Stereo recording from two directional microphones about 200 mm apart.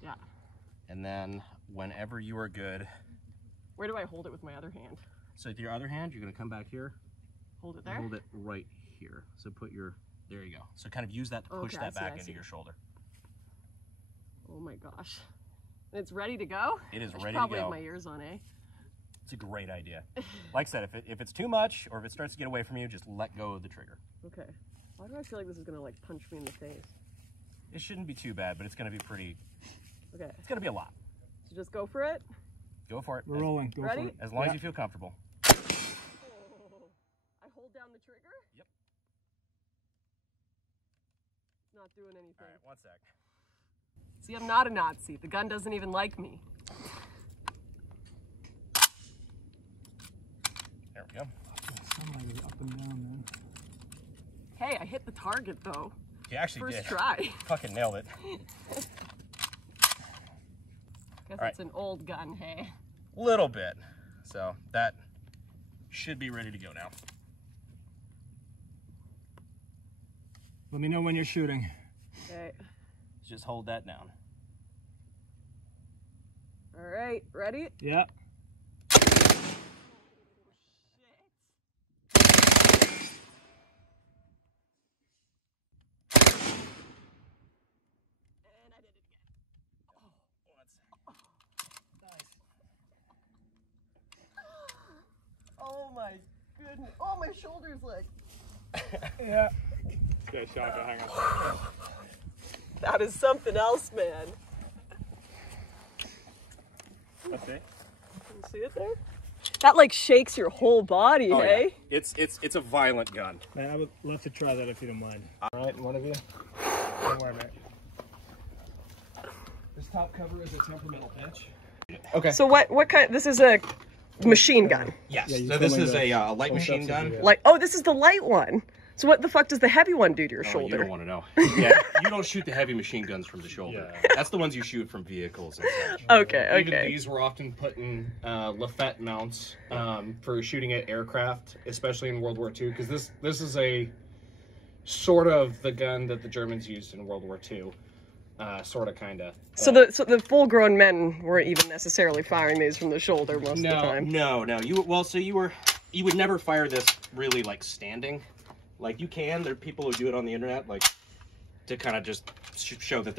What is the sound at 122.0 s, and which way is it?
Speech, centre (ahead or behind).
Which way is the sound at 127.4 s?
15° right (ahead or behind).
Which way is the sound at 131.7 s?
15° right (ahead or behind).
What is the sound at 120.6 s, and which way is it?
Speech, 30° right (ahead or behind).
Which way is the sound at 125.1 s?
5° right (ahead or behind).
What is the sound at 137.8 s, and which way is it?
Speech, 5° right (ahead or behind).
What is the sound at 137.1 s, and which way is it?
Speech, 55° right (ahead or behind).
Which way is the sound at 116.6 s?
10° left (ahead or behind).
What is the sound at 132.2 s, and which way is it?
Speech, centre (ahead or behind).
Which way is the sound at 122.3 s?
10° right (ahead or behind).